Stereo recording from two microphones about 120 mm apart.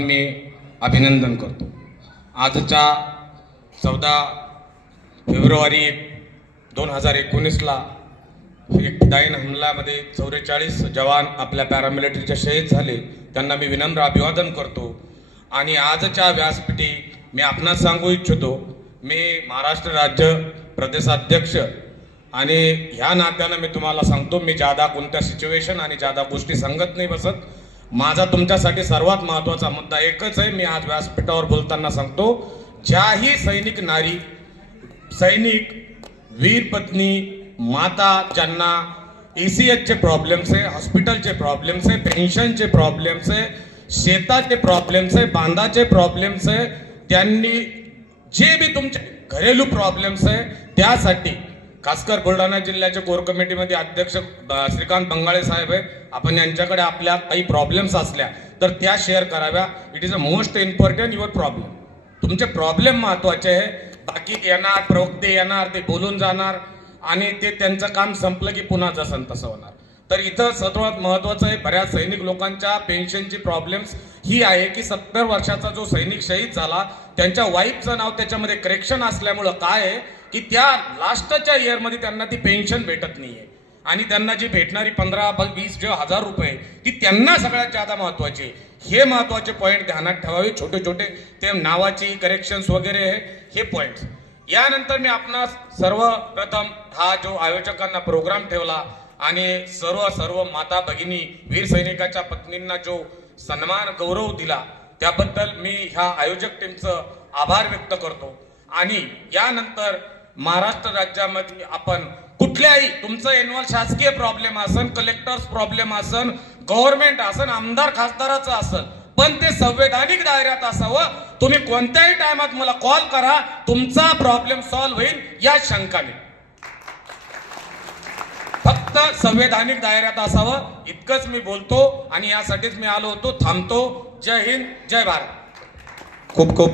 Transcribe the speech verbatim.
मी अभिनंदन करतो। आजच्या चौदा फेब्रुवारी दोन हजार एकोणीसला फिदाईन हमल्यामध्ये चौवेचाळीस जवान आपल्या पॅरामिलिटरीचे शहीद झाले, त्यांना मी विनम्र अभिवादन करतो। आणि आजच्या व्यासपीठी मी आपणास सांगू इच्छितो, मी महाराष्ट्र राज्य प्रदेशाध्यक्ष आणि ह्या नात्यानं मी तुम्हाला सांगतो, मी जादा कोणत्या सिच्युएशन आणि जादा गोष्टी सांगत नाही बसत। माझा तुमच्यासाठी सर्वात महत्त्वाचा मुद्दा एकच आहे, मी आज व्यासपीठावर बोलताना सांगतो, ज्याही सैनिक नारी, सैनिक, वीर पत्नी, माता ज्यांना ई सी एचचे प्रॉब्लेम्स आहे, हॉस्पिटलचे प्रॉब्लेम्स आहे, पेन्शनचे प्रॉब्लेम्स आहे, शेताचे प्रॉब्लेम्स आहे, बांधाचे प्रॉब्लेम्स आहे, त्यांनी जे भी तुमचे घरेलू प्रॉब्लेम्स आहे त्यासाठी खासकर बुलढाणा जिल्ह्याच्या कोर कमिटीमध्ये अध्यक्ष श्रीकांत बंगाळे साहेब आहे, आपण यांच्याकडे आपल्या काही प्रॉब्लेम्स असल्या तर त्या शेअर कराव्या। It is a most important your problem, तुमचे प्रॉब्लेम महत्त्वाचे आहे। बाकी येणार प्रवक्ते येणार, ते बोलून जाणार आणि ते त्यांचं काम संपलं की पुन्हा जसं तसं होणार। तर इथं सर्वात महत्त्वाचं आहे, बऱ्याच सैनिक लोकांच्या पेन्शनची प्रॉब्लेम्स ही आहे की सत्तर वर्षाचा जो सैनिक शहीद झाला त्यांच्या वाईफचं नाव त्याच्यामध्ये करेक्शन असल्यामुळं काय आहे की त्या लास्टच्या इयरमध्ये त्यांना ती पेन्शन भेटत नाही आहे आणि त्यांना जी भेटणारी पंधरा वीस जे हजार रुपये ती त्यांना सगळ्यात जादा महत्त्वाची आहे। हे महत्त्वाचे पॉईंट ध्यानात ठेवावे, छोटे छोटे ते नावाची करेक्शन्स वगैरे आहे हे पॉईंट्स। यानंतर मी आपणास सर्वप्रथम हा जो आयोजकांना प्रोग्राम ठेवला आणि सर्व सर्व माता भगिनी वीर सैनिकाच्या पत्नींना जो सन्मान गौरव दिला त्याबद्दल मी ह्या आयोजक टीमचं आभार व्यक्त करतो। आणि यानंतर महाराष्ट्र राज्यामध्ये आपण कुठल्याही तुमचं एन्युअल शासकीय प्रॉब्लेम असन, कलेक्टर्स प्रॉब्लेम असन, गव्हर्नमेंट असन, आमदार खासदाराचं असन, पण ते संवैधानिक दायऱ्यात असावं। तुम्ही कोणत्याही टायमात मला कॉल करा, तुमचा प्रॉब्लेम सॉल्व्ह होईल या शंकाने, फक्त संवैधानिक दायऱ्यात असावं इतकंच मी बोलतो आणि यासाठीच मी आलो होतो। थांबतो। जय हिंद, जय भारत। खूप खूप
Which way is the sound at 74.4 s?
55° right (ahead or behind).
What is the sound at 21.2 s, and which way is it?
A man's voice, 60° right (ahead or behind).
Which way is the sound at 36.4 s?
25° right (ahead or behind).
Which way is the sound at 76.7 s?
20° right (ahead or behind).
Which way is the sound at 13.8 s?
25° right (ahead or behind).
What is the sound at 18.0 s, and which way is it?
A man's voice, 60° right (ahead or behind).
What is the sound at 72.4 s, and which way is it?
A man's voice, 25° right (ahead or behind).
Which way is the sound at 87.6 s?
60° right (ahead or behind).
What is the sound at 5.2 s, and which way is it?
A man's voice, 55° right (ahead or behind).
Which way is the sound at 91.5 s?
60° right (ahead or behind).